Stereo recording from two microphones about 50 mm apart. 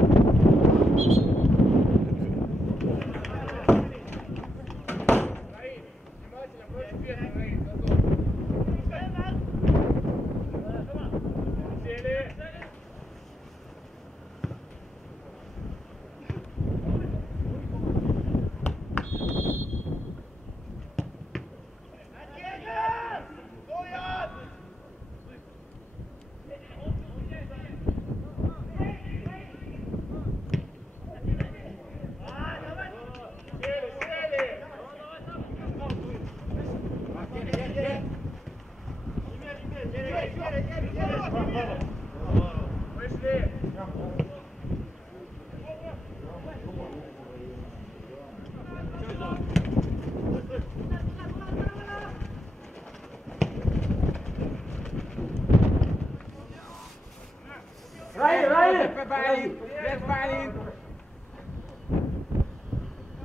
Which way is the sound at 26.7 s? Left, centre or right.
Centre.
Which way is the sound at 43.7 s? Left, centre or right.
Centre.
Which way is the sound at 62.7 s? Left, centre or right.
Centre.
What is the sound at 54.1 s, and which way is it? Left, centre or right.
Vehicle, centre.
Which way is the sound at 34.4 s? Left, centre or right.
Centre.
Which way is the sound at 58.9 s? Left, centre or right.
Left.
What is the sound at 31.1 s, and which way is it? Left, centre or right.
Basketball bounce, centre.